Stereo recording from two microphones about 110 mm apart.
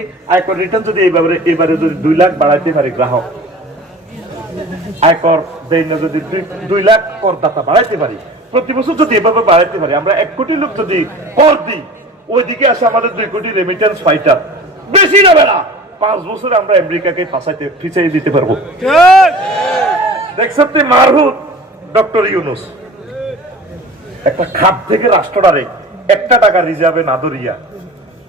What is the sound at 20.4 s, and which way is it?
Speech, 55° right (ahead or behind).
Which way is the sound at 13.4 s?
55° right (ahead or behind).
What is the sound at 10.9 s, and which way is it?
A man's voice, 80° right.